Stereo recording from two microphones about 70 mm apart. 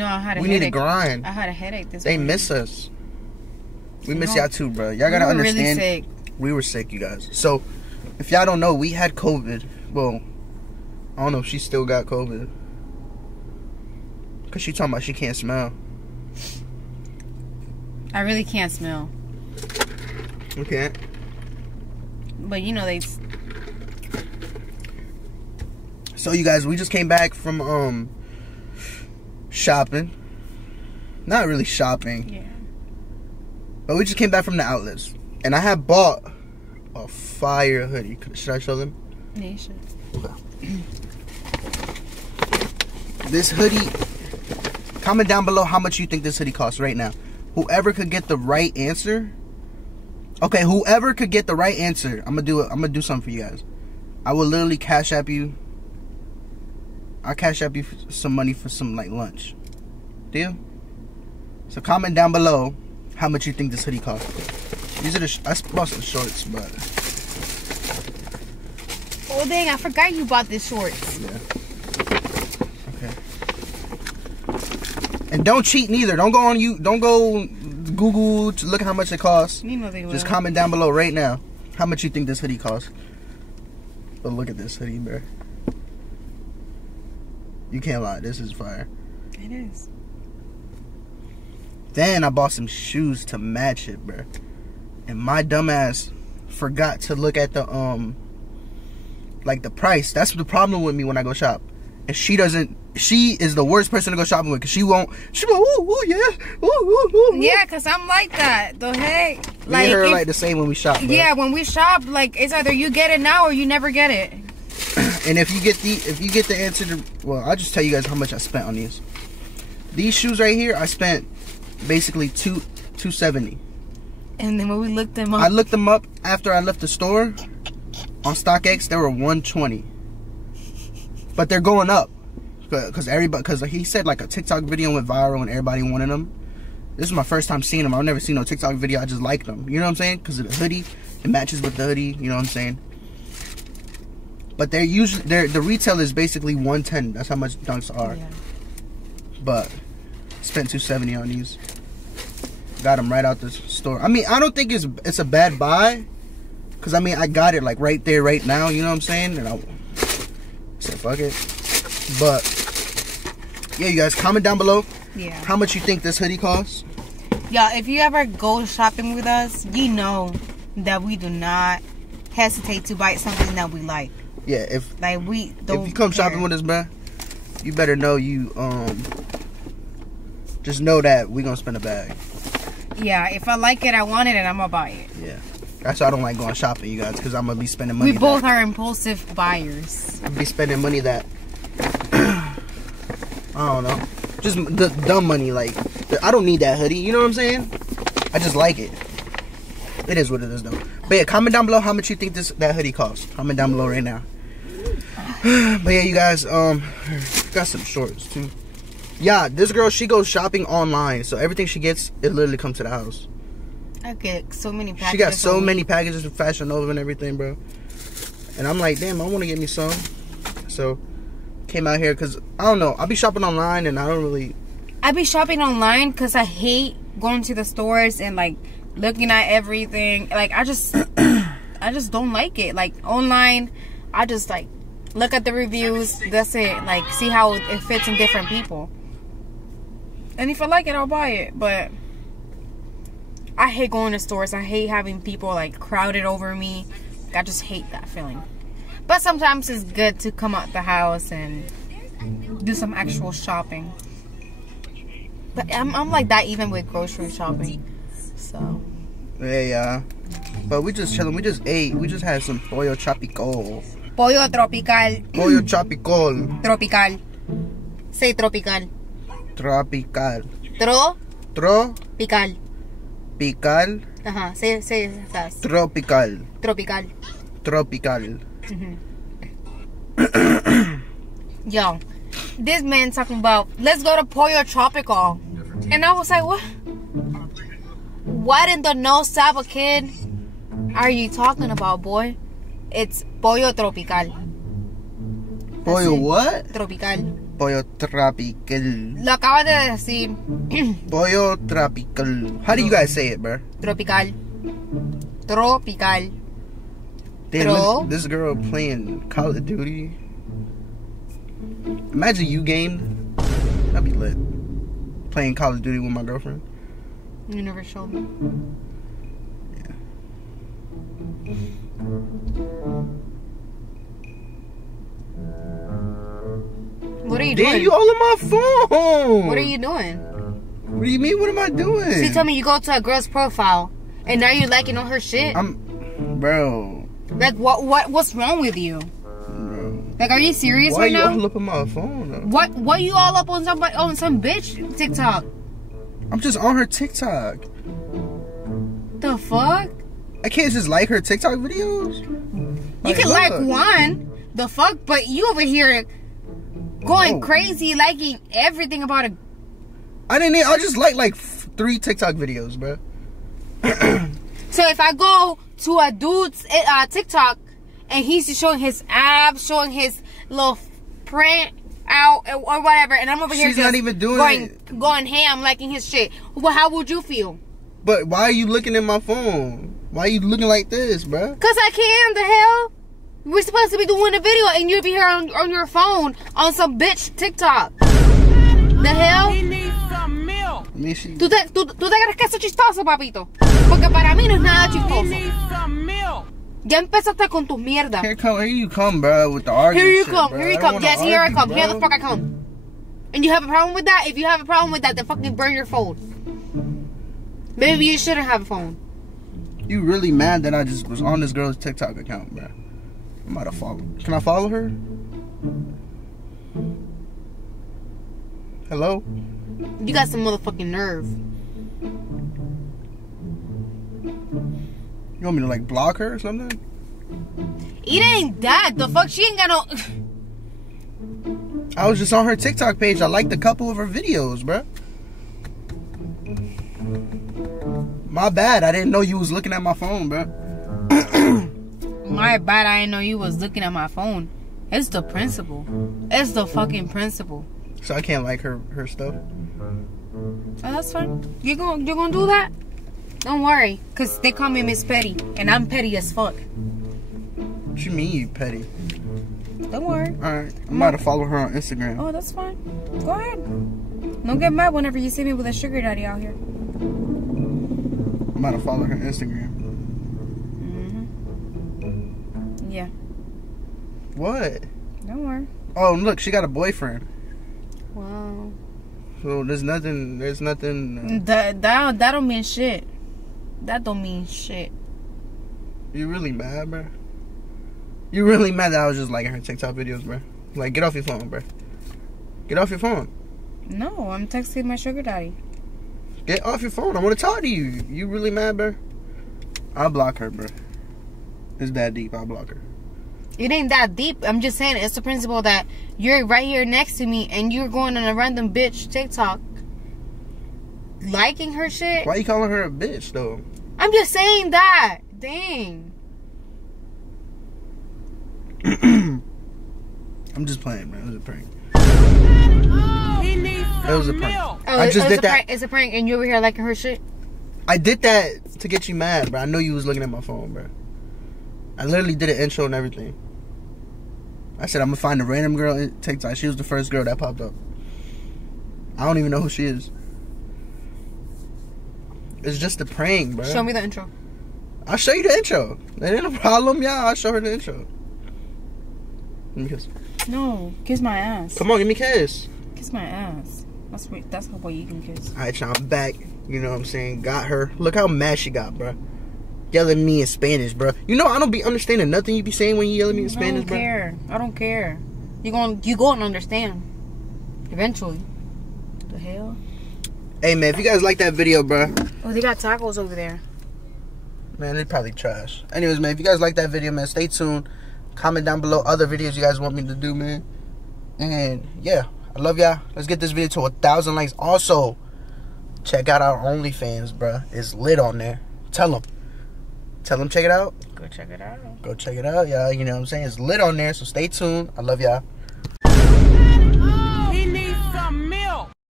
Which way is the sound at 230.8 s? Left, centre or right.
Left.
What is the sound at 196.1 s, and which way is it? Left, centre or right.
Speech, centre.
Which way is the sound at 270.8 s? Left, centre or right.
Centre.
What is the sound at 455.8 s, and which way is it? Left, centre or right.
A woman's voice, centre.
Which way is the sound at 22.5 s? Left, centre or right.
Centre.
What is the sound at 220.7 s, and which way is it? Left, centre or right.
Speech, centre.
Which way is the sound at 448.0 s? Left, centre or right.
Centre.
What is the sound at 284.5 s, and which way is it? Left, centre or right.
A woman's voice, centre.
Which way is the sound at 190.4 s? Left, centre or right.
Centre.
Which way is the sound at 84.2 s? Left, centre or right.
Centre.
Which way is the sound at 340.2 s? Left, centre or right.
Centre.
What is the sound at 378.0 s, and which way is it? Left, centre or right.
A man's voice, centre.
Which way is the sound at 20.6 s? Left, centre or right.
Centre.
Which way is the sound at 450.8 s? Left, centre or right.
Centre.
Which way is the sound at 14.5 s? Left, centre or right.
Centre.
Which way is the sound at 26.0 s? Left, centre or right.
Left.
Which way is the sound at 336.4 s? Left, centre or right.
Left.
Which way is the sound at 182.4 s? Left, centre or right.
Right.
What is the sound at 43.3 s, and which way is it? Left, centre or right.
Speech, left.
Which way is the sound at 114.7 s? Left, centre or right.
Centre.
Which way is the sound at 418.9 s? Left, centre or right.
Centre.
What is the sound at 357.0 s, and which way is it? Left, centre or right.
Speech, right.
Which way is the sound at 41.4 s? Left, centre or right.
Centre.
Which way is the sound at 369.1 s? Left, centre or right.
Right.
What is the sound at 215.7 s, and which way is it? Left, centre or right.
Speech, centre.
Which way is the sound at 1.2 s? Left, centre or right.
Centre.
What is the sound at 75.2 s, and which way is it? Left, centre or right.
Speech, centre.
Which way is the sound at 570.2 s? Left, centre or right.
Centre.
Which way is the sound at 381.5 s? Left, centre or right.
Centre.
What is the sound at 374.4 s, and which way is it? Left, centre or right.
A woman's voice, right.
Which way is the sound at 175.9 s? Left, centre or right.
Centre.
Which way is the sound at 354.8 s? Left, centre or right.
Centre.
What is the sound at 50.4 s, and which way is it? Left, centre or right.
Speech, centre.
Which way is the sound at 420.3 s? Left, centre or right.
Centre.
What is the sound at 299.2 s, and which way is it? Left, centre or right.
Speech, centre.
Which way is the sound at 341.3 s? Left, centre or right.
Centre.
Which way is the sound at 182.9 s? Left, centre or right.
Right.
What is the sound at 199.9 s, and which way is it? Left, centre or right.
Speech, centre.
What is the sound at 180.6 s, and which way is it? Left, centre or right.
Speech, centre.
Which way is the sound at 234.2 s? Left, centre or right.
Centre.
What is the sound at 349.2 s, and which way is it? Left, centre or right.
Speech, centre.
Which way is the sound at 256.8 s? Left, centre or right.
Right.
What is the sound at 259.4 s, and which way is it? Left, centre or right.
Speech, centre.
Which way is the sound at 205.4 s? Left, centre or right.
Centre.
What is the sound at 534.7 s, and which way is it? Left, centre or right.
Speech, centre.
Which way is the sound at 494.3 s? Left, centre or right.
Right.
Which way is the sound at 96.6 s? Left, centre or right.
Centre.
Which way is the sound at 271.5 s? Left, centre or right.
Centre.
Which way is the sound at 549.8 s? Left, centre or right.
Centre.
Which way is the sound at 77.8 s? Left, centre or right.
Centre.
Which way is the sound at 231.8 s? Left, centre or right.
Centre.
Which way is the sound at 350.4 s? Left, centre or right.
Centre.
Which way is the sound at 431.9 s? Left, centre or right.
Centre.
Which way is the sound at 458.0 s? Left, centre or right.
Centre.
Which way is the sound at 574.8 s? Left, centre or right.
Left.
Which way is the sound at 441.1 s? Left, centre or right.
Left.